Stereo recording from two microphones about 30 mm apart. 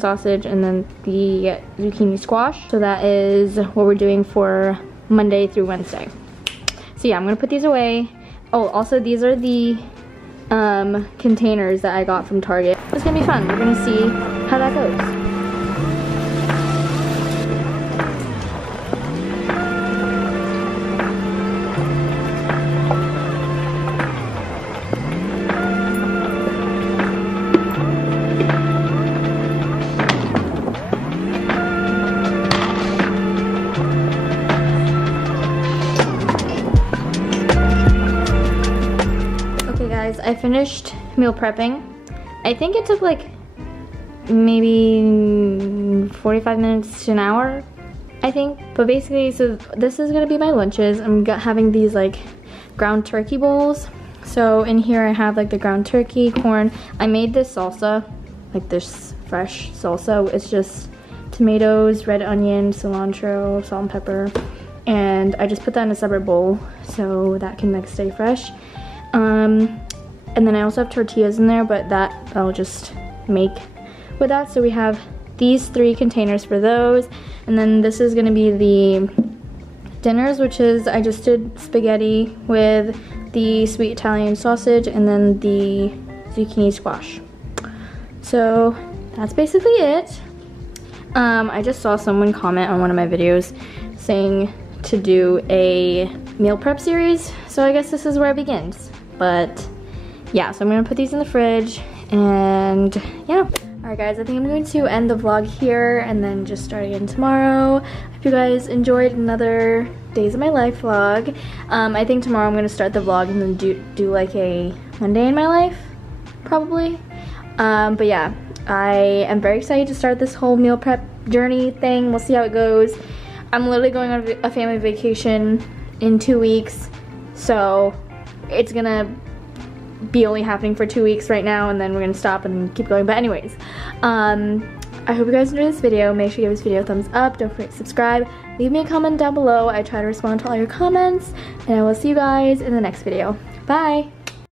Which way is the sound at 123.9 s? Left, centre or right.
Centre.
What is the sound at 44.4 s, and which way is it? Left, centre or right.
A woman's voice, right.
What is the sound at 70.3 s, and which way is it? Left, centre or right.
A woman's voice, centre.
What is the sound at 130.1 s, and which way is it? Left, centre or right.
A woman's voice, centre.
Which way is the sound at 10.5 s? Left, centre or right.
Right.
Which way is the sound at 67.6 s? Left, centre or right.
Centre.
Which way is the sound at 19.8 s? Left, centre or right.
Centre.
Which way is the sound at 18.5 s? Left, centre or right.
Left.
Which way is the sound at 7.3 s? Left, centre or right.
Right.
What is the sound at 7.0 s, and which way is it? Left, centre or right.
Speech, right.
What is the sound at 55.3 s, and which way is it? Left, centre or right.
A woman's voice, centre.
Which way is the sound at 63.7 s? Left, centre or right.
Right.